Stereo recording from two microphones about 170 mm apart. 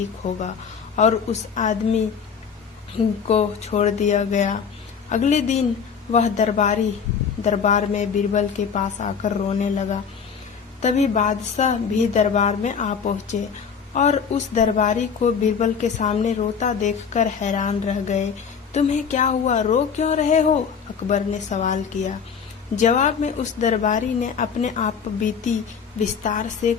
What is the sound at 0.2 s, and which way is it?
A woman's voice, 45° left (ahead or behind).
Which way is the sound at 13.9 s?
40° left (ahead or behind).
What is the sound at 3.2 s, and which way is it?
A woman's voice, 40° left (ahead or behind).